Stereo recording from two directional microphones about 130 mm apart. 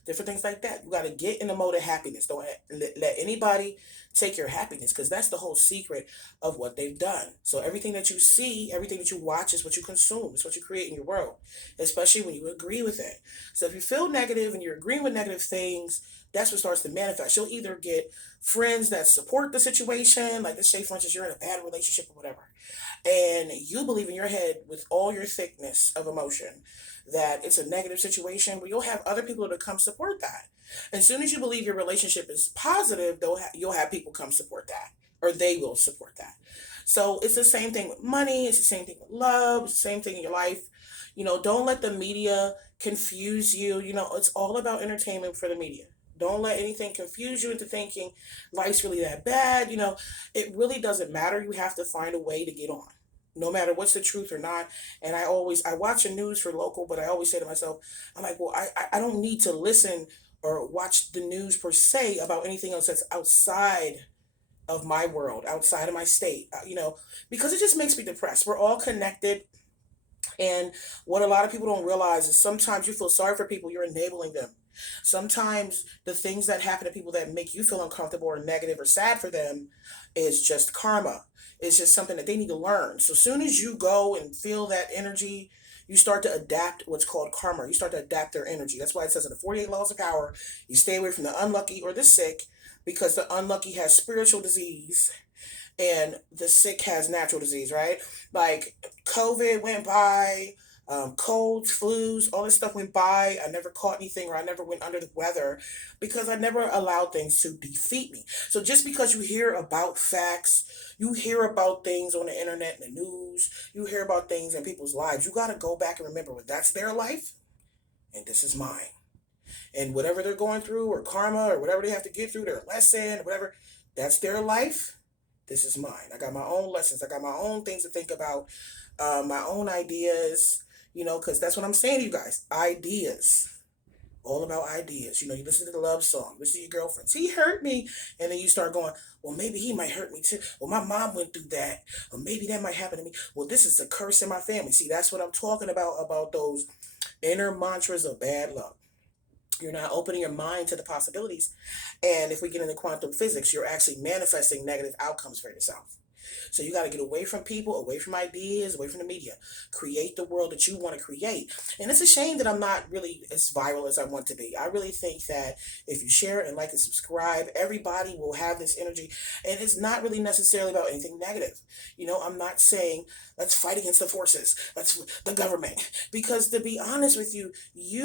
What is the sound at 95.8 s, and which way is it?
Speech, 30° left (ahead or behind).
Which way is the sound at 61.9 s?
25° left (ahead or behind).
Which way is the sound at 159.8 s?
25° left (ahead or behind).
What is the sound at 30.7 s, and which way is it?
Speech, 25° left (ahead or behind).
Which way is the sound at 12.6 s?
25° left (ahead or behind).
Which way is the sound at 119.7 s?
30° left (ahead or behind).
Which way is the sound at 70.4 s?
20° left (ahead or behind).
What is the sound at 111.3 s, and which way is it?
Speech, 30° left (ahead or behind).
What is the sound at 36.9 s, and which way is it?
Speech, 25° left (ahead or behind).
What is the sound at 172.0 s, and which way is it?
Speech, 25° left (ahead or behind).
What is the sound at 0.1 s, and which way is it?
Speech, 30° left (ahead or behind).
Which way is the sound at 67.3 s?
30° left (ahead or behind).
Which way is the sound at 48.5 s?
30° left (ahead or behind).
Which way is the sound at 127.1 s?
30° left (ahead or behind).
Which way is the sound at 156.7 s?
25° left (ahead or behind).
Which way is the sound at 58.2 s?
25° left (ahead or behind).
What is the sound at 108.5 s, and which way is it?
Speech, 30° left (ahead or behind).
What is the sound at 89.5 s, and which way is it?
Speech, 25° left (ahead or behind).